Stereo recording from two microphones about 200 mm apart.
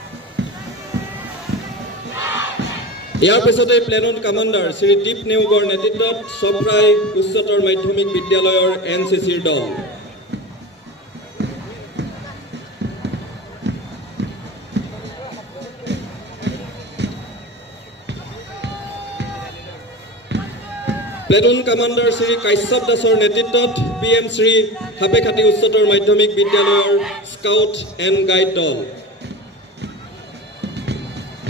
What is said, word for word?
ইয়াৰ পিছতে প্লেনত কমাণ্ডাৰ শ্ৰী দীপ নেওগৰ নেতৃত্বত চপ্ৰাই উচ্চতৰ মাধ্যমিক বিদ্যালয়ৰ এন চি চিৰ দল প্লেটুন কমাণ্ডাৰ শ্ৰী কাশ্যপ দাসৰ নেতৃত্বত পি এম শ্ৰী হাপেখাতি উচ্চতৰ মাধ্যমিক বিদ্যালয়ৰ স্কাউট এণ্ড গাইড দল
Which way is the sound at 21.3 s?
65° left (ahead or behind).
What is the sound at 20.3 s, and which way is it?
Music, 60° right (ahead or behind).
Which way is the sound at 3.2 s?
65° left (ahead or behind).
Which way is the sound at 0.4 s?
65° right (ahead or behind).